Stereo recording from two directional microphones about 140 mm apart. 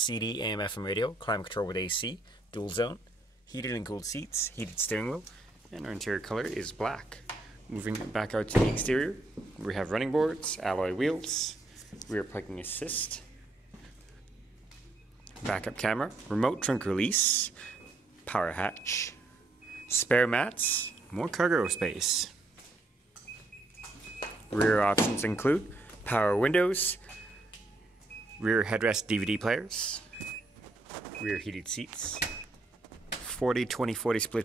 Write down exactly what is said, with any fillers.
C D, A M F M radio, climate control with A C, dual zone, heated and cooled seats, heated steering wheel, and our interior color is black. Moving back out to the exterior, we have running boards, alloy wheels, rear parking assist, backup camera, remote trunk release, power hatch, spare mats, more cargo space. Rear options include power windows, rear headrest D V D players, rear heated seats, forty twenty forty split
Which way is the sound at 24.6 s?
10° left (ahead or behind).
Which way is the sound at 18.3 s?
10° left (ahead or behind).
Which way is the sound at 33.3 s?
5° left (ahead or behind).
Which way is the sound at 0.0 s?
30° left (ahead or behind).